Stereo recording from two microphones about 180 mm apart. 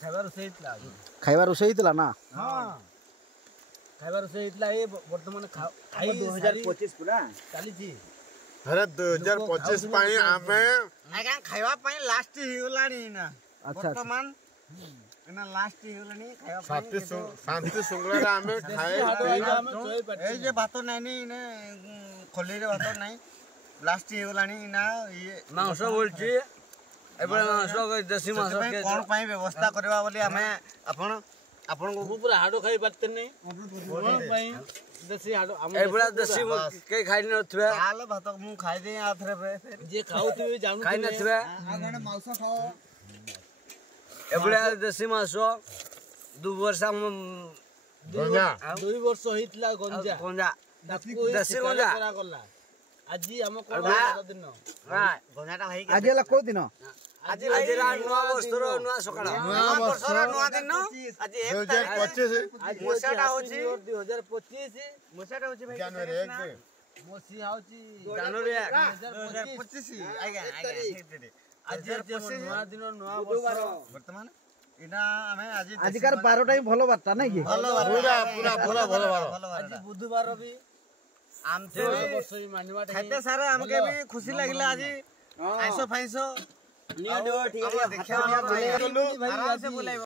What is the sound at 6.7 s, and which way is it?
Speech, 50° right (ahead or behind).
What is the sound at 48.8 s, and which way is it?
Speech, 35° right (ahead or behind).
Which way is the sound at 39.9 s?
30° right (ahead or behind).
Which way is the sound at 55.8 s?
50° right (ahead or behind).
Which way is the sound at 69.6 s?
5° right (ahead or behind).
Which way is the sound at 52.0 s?
30° right (ahead or behind).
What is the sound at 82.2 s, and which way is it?
Speech, 30° right (ahead or behind).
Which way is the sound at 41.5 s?
40° right (ahead or behind).